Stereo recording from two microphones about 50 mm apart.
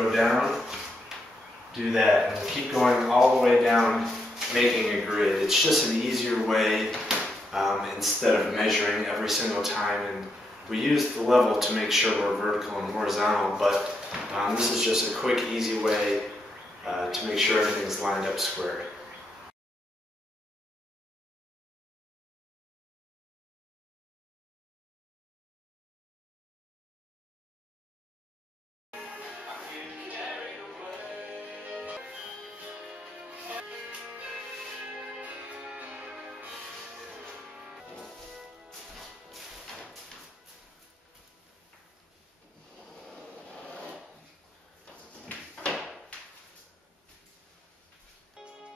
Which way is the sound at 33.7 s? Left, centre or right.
Centre.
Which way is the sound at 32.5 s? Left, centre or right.
Right.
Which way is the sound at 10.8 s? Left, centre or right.
Centre.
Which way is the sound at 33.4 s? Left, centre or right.
Right.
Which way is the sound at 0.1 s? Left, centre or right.
Centre.